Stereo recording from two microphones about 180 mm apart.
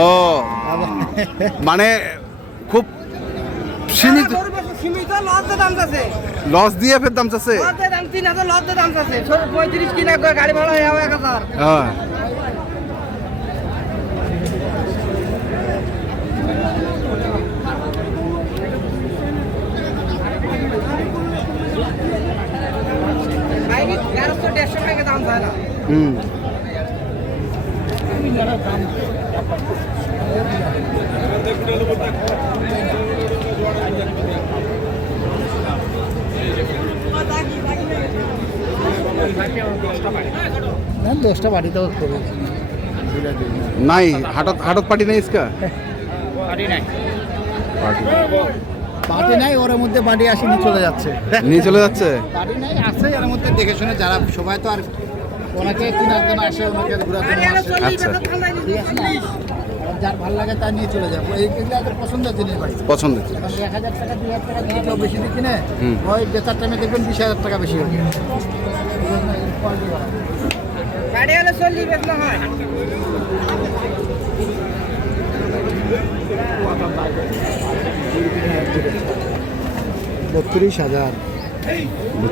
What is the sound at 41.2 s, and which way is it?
Speech, 65° left (ahead or behind).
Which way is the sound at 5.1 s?
45° right (ahead or behind).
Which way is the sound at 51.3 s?
5° left (ahead or behind).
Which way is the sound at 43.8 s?
Centre (ahead or behind).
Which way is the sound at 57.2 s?
90° right.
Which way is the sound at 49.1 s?
45° left (ahead or behind).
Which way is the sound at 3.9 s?
10° right (ahead or behind).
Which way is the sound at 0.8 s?
75° right (ahead or behind).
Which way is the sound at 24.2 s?
55° right (ahead or behind).